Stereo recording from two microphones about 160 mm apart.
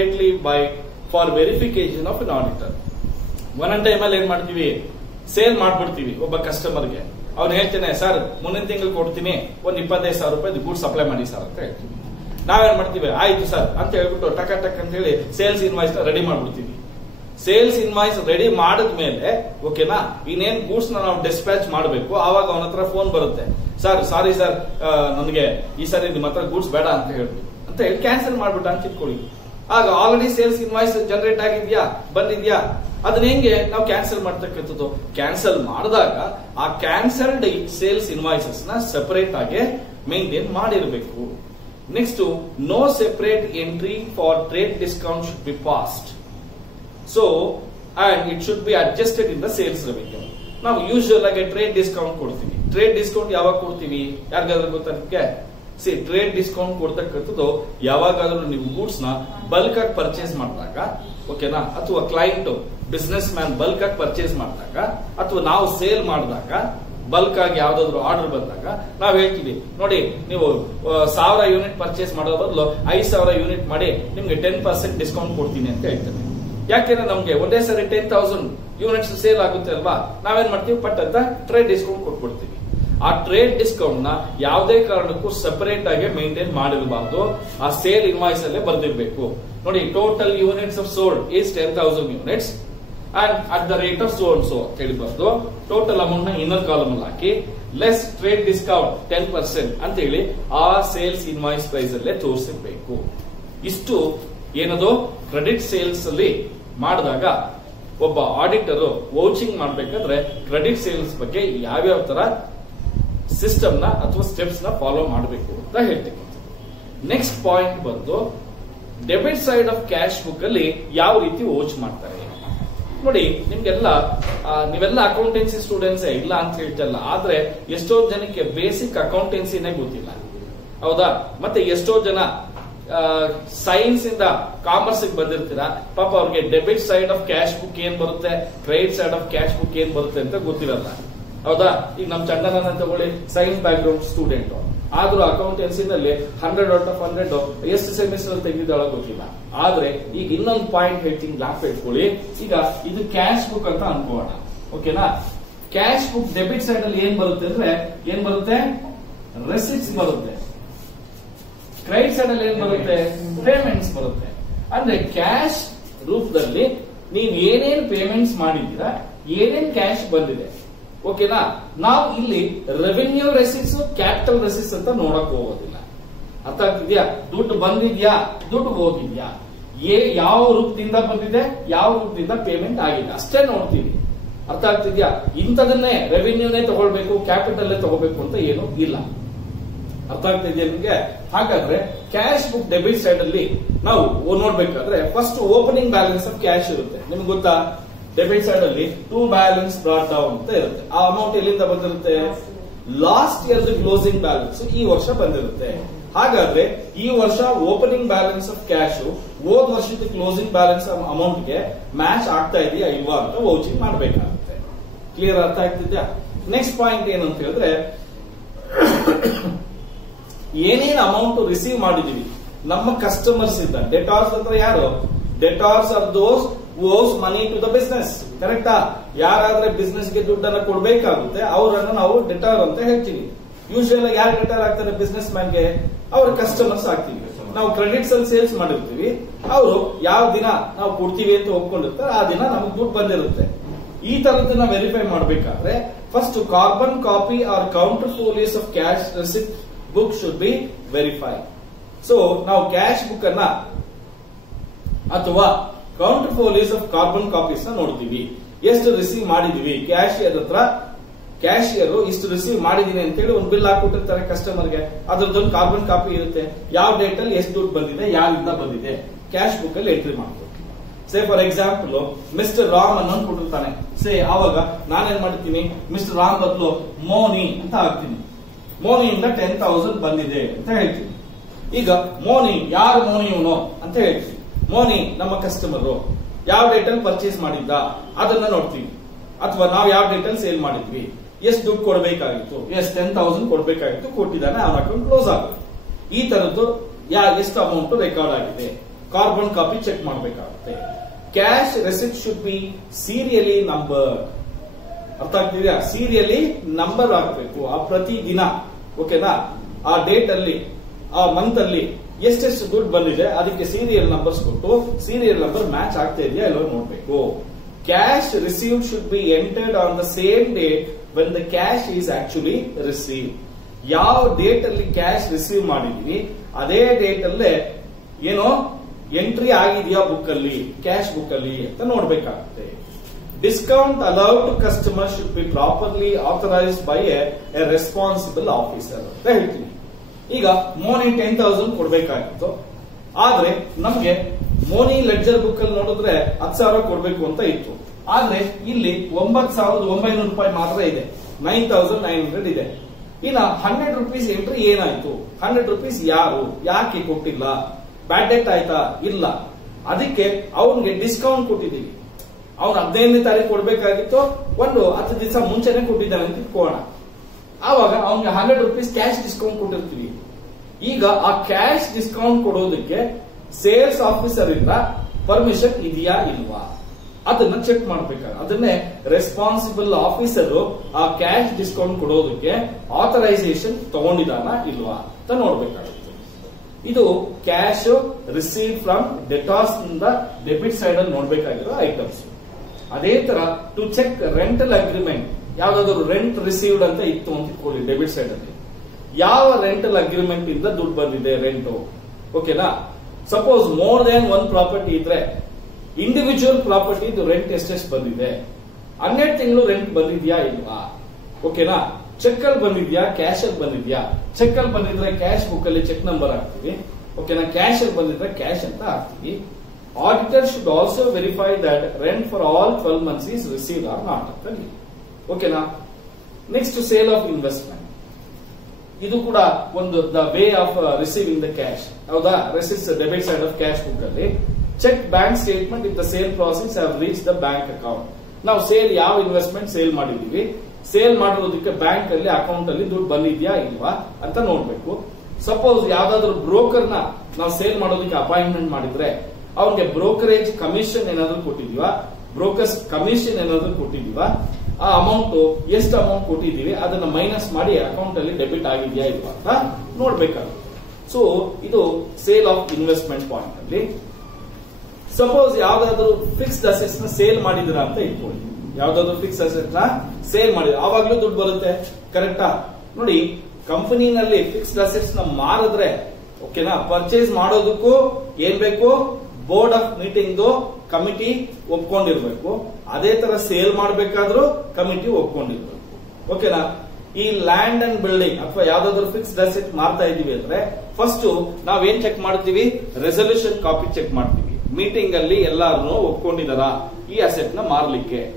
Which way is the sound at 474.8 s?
10° left (ahead or behind).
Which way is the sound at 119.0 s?
5° left (ahead or behind).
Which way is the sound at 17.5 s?
Centre (ahead or behind).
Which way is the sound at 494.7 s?
10° right (ahead or behind).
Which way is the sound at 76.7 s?
5° left (ahead or behind).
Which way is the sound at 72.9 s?
Centre (ahead or behind).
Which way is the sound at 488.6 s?
15° left (ahead or behind).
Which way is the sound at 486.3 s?
15° left (ahead or behind).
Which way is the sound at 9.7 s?
5° left (ahead or behind).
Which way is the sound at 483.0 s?
15° left (ahead or behind).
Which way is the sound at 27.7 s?
5° left (ahead or behind).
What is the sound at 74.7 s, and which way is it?
Speech, centre (ahead or behind).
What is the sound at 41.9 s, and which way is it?
A man's voice, centre (ahead or behind).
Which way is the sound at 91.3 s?
Centre (ahead or behind).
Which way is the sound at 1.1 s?
10° left (ahead or behind).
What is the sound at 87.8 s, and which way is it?
Speech, centre (ahead or behind).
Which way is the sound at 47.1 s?
5° left (ahead or behind).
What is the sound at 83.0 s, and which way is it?
Speech, centre (ahead or behind).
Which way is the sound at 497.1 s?
5° right (ahead or behind).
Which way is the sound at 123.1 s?
Centre (ahead or behind).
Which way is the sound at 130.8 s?
Centre (ahead or behind).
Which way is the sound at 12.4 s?
Centre (ahead or behind).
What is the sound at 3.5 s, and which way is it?
A man's voice, 5° left (ahead or behind).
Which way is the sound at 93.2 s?
Centre (ahead or behind).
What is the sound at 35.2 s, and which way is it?
A man's voice, centre (ahead or behind).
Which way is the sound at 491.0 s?
15° left (ahead or behind).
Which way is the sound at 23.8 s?
5° left (ahead or behind).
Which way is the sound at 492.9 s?
5° right (ahead or behind).